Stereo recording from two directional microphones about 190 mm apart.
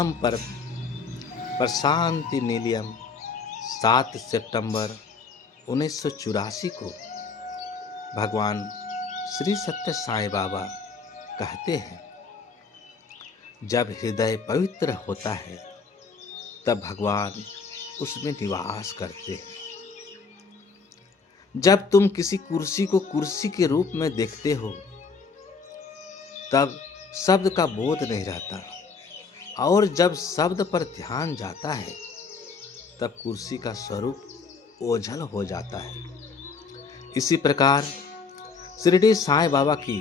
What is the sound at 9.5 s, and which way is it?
Speech, 15° left (ahead or behind).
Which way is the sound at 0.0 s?
20° left (ahead or behind).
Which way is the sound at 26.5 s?
15° left (ahead or behind).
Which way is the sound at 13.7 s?
15° left (ahead or behind).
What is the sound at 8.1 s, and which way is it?
Speech, 20° left (ahead or behind).